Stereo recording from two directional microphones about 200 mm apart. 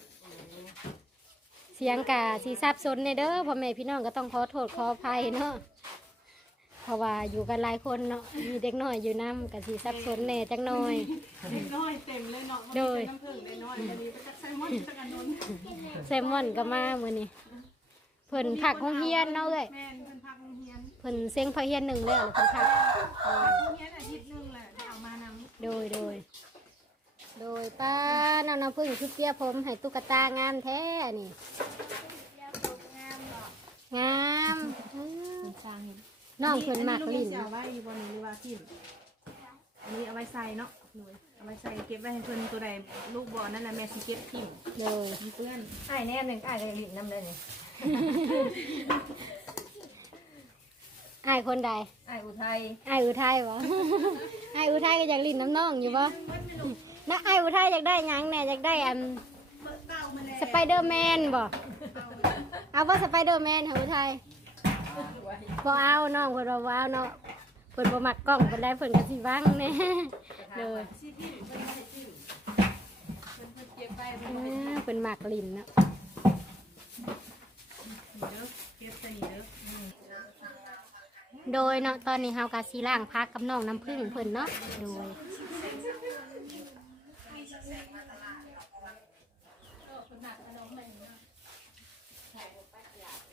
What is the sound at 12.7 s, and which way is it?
A woman's voice, centre (ahead or behind).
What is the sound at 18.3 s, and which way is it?
A woman's voice, 5° left (ahead or behind).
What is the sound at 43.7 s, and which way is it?
Speech, 20° right (ahead or behind).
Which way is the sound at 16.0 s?
5° left (ahead or behind).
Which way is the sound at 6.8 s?
Centre (ahead or behind).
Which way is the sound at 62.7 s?
15° right (ahead or behind).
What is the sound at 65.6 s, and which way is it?
Speech, 15° right (ahead or behind).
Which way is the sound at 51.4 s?
Centre (ahead or behind).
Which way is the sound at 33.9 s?
20° right (ahead or behind).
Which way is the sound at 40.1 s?
10° right (ahead or behind).